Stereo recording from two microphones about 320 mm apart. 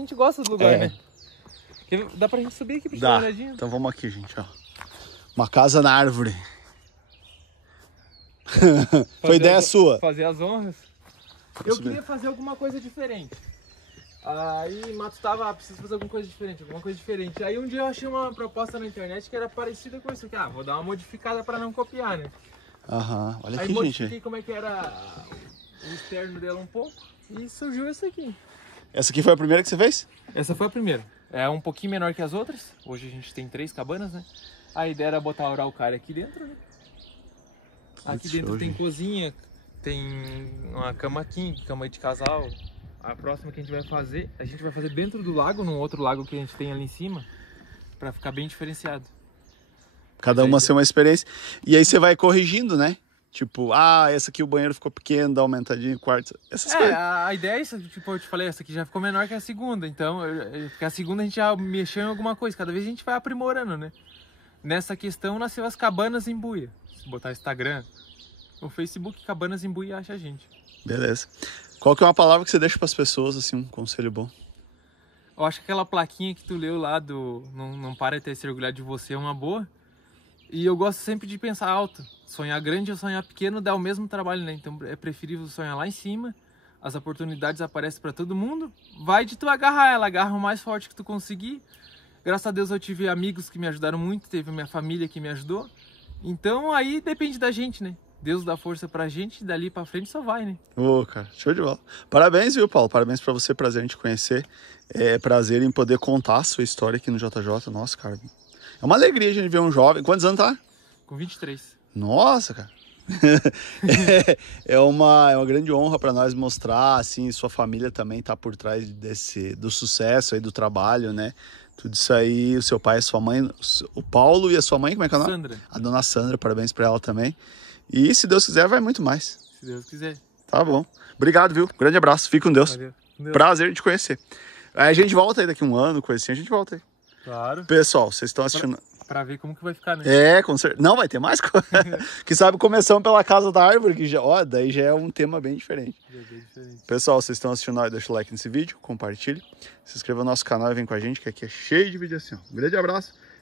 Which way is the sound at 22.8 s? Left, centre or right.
Centre.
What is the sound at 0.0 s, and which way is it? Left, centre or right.
Speech, centre.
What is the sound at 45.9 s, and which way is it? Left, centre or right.
Speech, centre.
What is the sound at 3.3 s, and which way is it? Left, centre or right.
Speech, right.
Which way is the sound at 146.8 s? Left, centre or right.
Centre.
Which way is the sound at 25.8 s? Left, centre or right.
Centre.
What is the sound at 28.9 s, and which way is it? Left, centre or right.
Speech, centre.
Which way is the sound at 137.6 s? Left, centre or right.
Centre.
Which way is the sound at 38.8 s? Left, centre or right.
Left.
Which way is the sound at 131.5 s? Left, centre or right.
Centre.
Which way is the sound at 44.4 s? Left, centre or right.
Left.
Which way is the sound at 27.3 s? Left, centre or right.
Centre.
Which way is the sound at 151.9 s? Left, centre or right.
Centre.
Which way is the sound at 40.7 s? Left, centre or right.
Centre.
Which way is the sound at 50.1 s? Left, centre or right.
Centre.